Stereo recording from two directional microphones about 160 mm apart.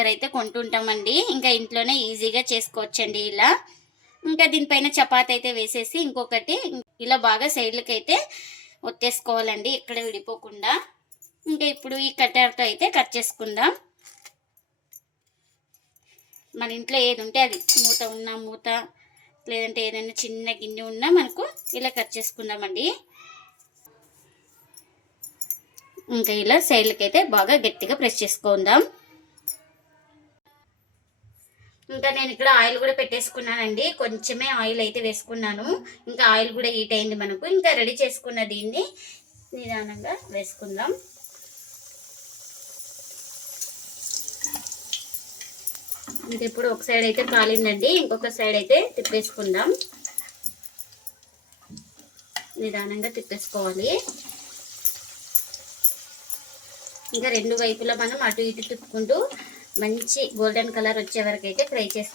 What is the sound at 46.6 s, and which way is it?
Speech, 60° left (ahead or behind).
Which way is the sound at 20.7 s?
35° left (ahead or behind).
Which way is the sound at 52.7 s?
65° left (ahead or behind).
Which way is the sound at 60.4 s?
60° left (ahead or behind).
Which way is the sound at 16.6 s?
30° left (ahead or behind).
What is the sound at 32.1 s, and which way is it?
A woman's voice, 55° left (ahead or behind).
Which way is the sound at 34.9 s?
40° left (ahead or behind).